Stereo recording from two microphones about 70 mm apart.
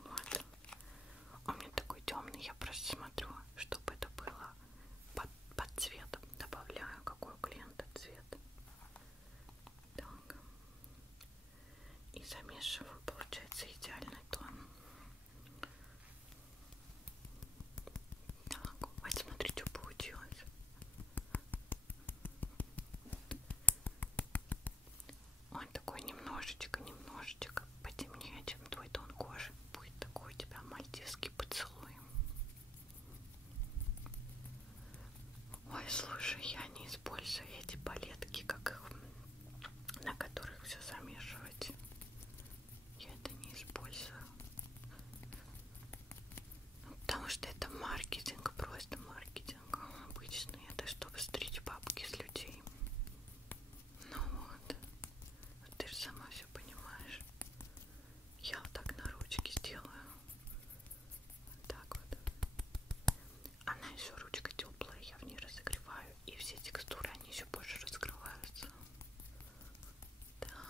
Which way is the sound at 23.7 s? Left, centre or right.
Left.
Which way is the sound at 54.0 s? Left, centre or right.
Centre.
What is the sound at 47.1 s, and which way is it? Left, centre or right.
Whispering, centre.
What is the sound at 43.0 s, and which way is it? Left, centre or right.
Whispering, centre.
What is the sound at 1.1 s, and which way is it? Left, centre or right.
Whispering, centre.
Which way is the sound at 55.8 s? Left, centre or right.
Centre.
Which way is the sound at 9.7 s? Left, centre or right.
Centre.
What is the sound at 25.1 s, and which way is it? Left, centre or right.
Whispering, centre.